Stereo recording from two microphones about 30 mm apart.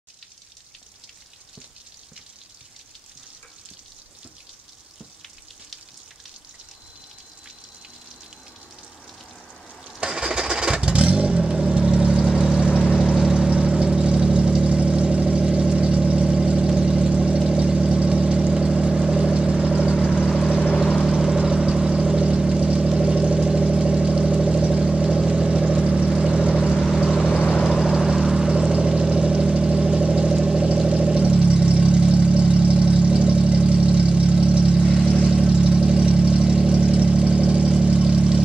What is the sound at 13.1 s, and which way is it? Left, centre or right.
Vehicle, right.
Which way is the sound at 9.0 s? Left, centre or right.
Centre.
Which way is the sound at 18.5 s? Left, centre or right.
Right.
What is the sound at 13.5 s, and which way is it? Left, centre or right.
Vehicle, right.